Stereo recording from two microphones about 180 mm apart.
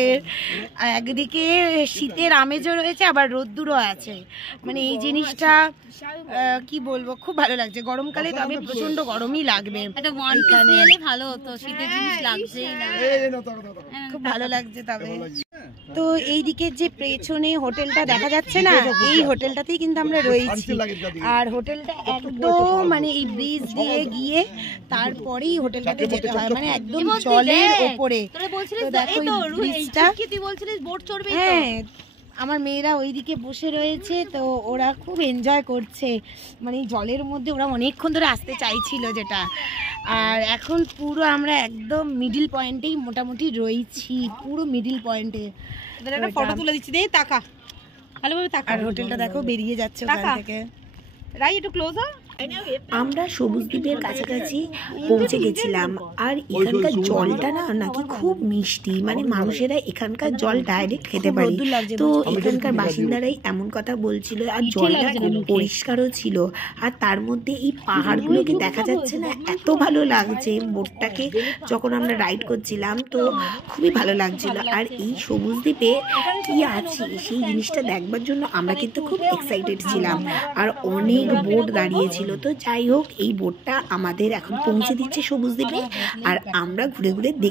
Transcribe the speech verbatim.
একদিকে শীতের আমেজও রয়েছে, আবার রোদ্দুরও আছে, মানে এই জিনিসটা কি বলবো, খুব ভালো লাগছে। গরমকালে তবে প্রচন্ড গরমই লাগবে, ভালো হতো, শীতের জিনিস লাগছেই না, খুব ভালো লাগছে। তবে তো এই দিকের যে পেছনে হোটেলটা দেখা যাচ্ছে না, এই হোটেলটাতেই কিন্তু আমরা রয়েছি। আর হোটেলটা একদম মানে এই ব্রিজ দিয়ে গিয়ে তারপরেই হোটেলটাতে যেতে হয়, মানে একদম জলের ওপরে। তো দেখো ব্রিজটা, হ্যাঁ আমার মেয়েরা ওইদিকে বসে রয়েছে, তো ওরা খুব এনজয় করছে, মানে জলের মধ্যে ওরা অনেকক্ষণ ধরে আসতে চাইছিল যেটা। আর এখন পুরো আমরা একদম মিডিল পয়েন্টেই মোটামুটি রয়েছি, পুরো মিডিল পয়েন্টে। একটা ফটো তুলে দিচ্ছি, দেই তাকা ভালোভাবে তাকা। আর হোটেলটা দেখো বেরিয়ে যাচ্ছে ওখান থেকে, রাই একটু ক্লোজ হ। আমরা সবুজ দ্বীপের কাছাকাছি পৌঁছে গেছিলাম। আর এখানকার জলটা না নাকি খুব মিষ্টি, মানে মানুষেরা এখানকার জল ডাইরেক্ট খেতে পারে। তো এখানকার বাসিন্দারাই এমন কথা বলছিল। আর জলটা খুব পরিষ্কারও ছিল। আর তার মধ্যে এই পাহাড়গুলোকে দেখা যাচ্ছে না, এত ভালো লাগছে। বোটটাকে যখন আমরা রাইড করছিলাম তো খুবই ভালো লাগছিল। আর এই সবুজ দ্বীপে কি আছে সেই জিনিসটা দেখবার জন্য আমরা কিন্তু খুব এক্সাইটেড ছিলাম। আর অনেক বোট দাঁড়িয়েছিল। তো যাই হোক, এই বোটটা আমাদের এখন পৌঁছে দিচ্ছে সবুজ দ্বীপে, আর আমরা ঘুরে ঘুরে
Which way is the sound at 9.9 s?
25° left (ahead or behind).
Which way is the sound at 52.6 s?
10° right (ahead or behind).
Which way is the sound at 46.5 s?
30° left (ahead or behind).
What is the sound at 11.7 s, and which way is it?
Speech, 45° left (ahead or behind).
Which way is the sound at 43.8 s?
25° right (ahead or behind).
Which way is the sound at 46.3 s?
10° right (ahead or behind).